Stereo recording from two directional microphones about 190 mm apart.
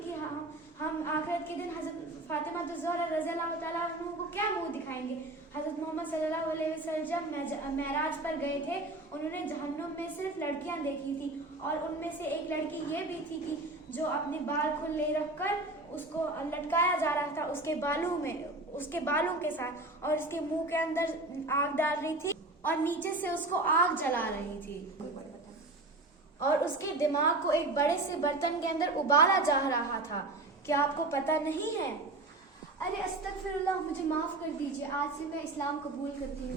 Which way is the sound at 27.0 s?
15° left (ahead or behind).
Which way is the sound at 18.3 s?
10° left (ahead or behind).